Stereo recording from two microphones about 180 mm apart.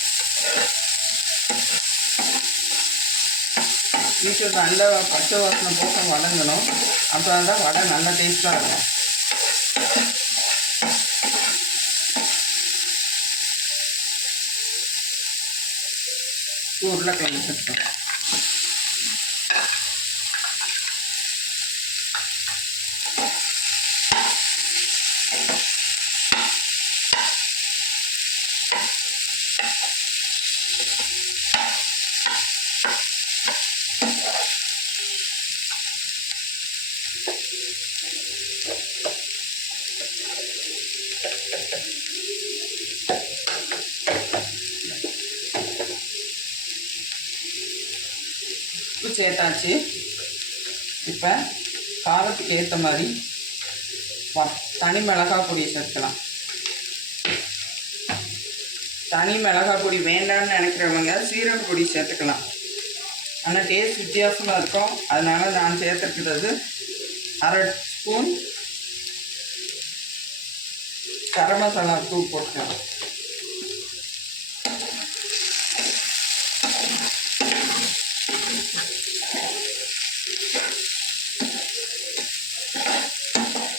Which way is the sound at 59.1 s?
25° left (ahead or behind).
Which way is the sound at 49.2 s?
30° left (ahead or behind).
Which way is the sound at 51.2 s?
25° left (ahead or behind).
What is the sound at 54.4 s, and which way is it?
Speech, 25° left (ahead or behind).